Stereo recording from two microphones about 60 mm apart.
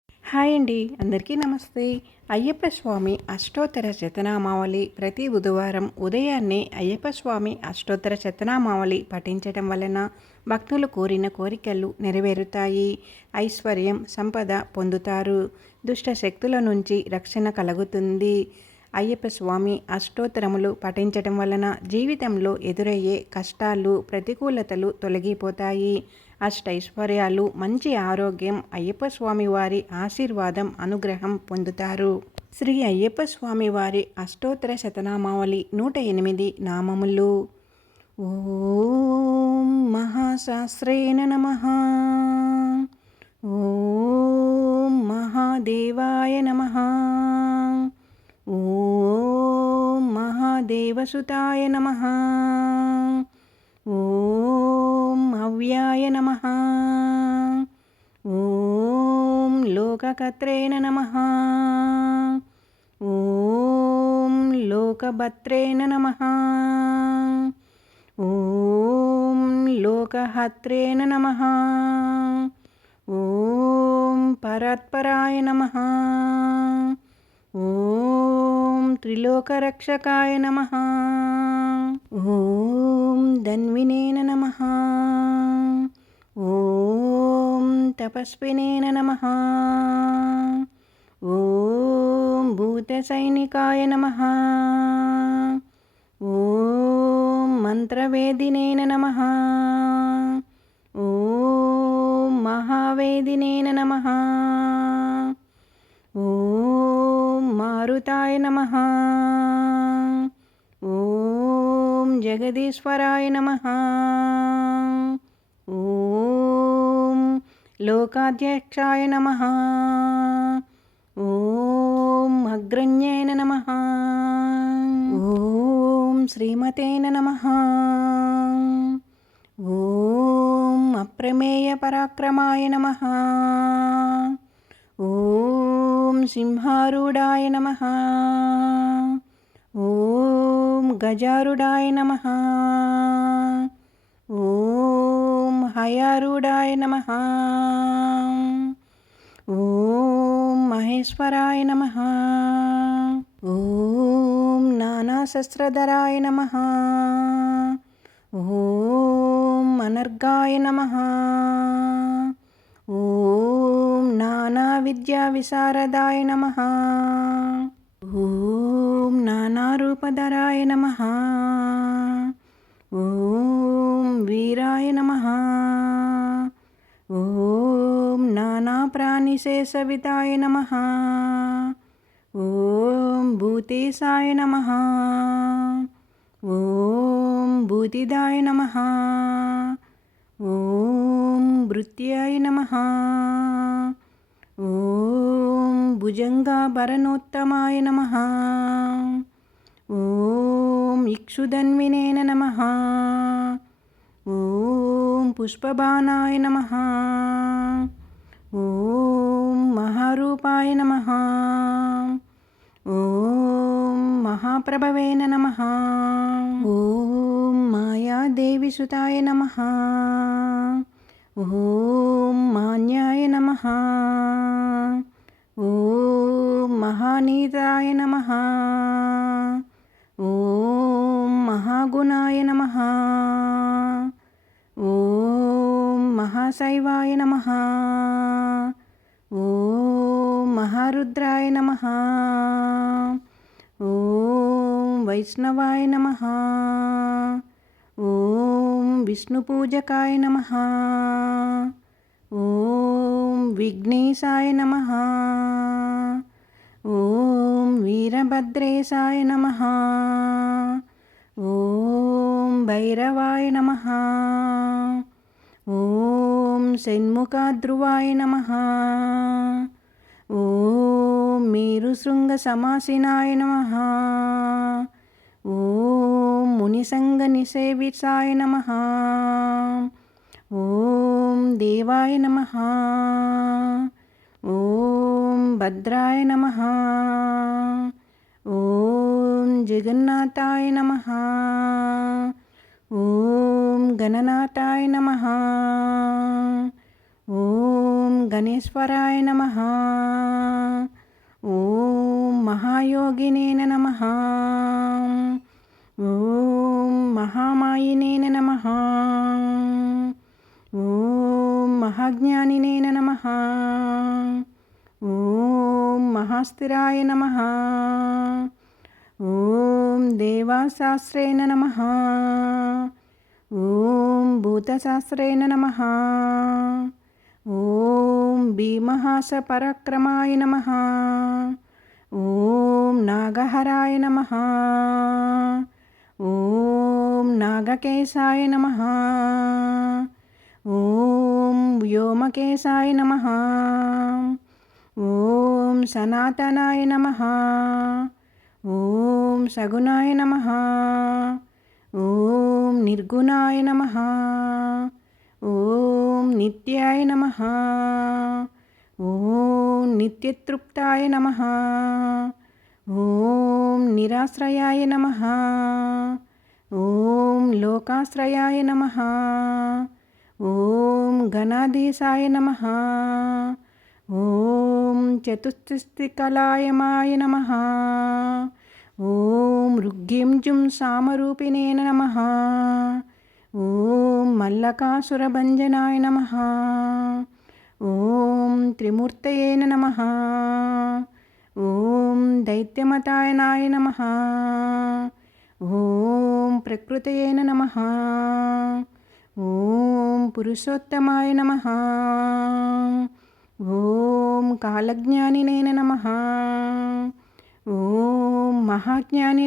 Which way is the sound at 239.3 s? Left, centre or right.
Left.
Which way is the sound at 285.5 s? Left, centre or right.
Left.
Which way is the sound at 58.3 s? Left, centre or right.
Left.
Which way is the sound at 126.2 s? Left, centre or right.
Left.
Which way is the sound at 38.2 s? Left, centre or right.
Left.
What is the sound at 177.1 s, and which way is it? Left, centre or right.
Mantra, left.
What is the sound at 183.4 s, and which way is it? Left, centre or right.
Speech, left.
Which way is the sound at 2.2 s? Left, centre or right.
Left.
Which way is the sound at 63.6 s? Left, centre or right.
Left.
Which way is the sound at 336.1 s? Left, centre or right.
Left.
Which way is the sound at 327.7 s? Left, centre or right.
Left.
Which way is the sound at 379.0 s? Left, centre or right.
Left.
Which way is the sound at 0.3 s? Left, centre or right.
Left.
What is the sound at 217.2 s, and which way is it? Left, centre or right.
Humming, left.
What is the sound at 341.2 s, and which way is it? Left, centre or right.
Mantra, left.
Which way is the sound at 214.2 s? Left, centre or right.
Left.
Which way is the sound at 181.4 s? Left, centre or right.
Left.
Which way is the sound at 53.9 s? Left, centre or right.
Left.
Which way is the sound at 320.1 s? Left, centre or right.
Left.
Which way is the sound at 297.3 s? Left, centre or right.
Left.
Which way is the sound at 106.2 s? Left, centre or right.
Left.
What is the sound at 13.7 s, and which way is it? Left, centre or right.
Speech, left.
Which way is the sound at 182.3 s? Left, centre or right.
Left.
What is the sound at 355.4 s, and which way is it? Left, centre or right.
Mantra, left.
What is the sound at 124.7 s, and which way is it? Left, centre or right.
Humming, centre.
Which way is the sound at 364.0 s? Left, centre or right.
Left.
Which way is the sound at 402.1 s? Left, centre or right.
Left.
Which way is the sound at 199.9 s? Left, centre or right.
Left.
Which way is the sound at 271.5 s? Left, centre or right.
Left.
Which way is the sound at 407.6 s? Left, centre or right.
Left.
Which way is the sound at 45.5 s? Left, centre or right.
Left.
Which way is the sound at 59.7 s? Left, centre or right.
Left.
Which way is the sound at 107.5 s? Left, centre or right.
Left.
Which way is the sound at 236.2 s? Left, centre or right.
Left.